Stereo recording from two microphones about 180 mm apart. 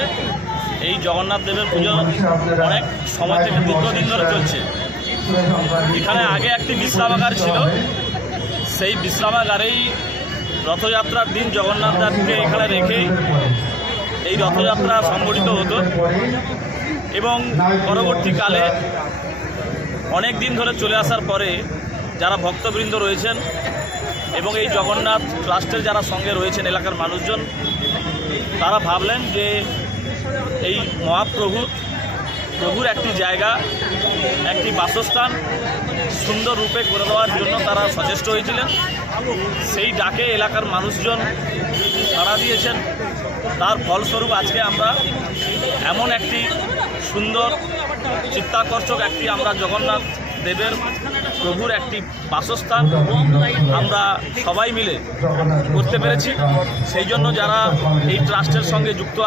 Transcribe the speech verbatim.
এই জগন্নাথ দেবের পুজো অনেক সময় থেকে দীর্ঘদিন ধরে চলছে। এখানে আগে একটি বিশ্রামাগার ছিল, সেই বিশ্রামাগারেই রথযাত্রার দিন জগন্নাথ দেবকে এখানে রেখেই এই রথযাত্রা সংগঠিত হতো এবং পরবর্তীকালে অনেক দিন ধরে চলে আসার পরে যারা ভক্তবৃন্দ রয়েছেন এবং এই জগন্নাথ ট্রাস্টের যারা সঙ্গে রয়েছেন এলাকার মানুষজন, তারা ভাবলেন যে এই মহাপ্রভু প্রভুর একটি জায়গা, একটি বাসস্থান সুন্দর রূপে করে দেওয়ার জন্য তারা সচেষ্ট হয়েছিলেন। সেই ডাকে এলাকার মানুষজন সাড়া দিয়েছেন। তার ফলস্বরূপ আজকে আমরা এমন একটি সুন্দর চিত্তাকর্ষক একটি আমরা জগন্নাথ দেবের প্রভুর একটি বাসস্থান আমরা সবাই মিলে করতে পেরেছি। সেই জন্য যারা এই ট্রাস্টের সঙ্গে যুক্ত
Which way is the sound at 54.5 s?
5° right (ahead or behind).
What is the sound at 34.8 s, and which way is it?
Speech, 5° right (ahead or behind).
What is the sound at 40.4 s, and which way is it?
Speech, 5° right (ahead or behind).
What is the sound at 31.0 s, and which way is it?
Speech, centre (ahead or behind).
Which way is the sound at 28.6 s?
5° right (ahead or behind).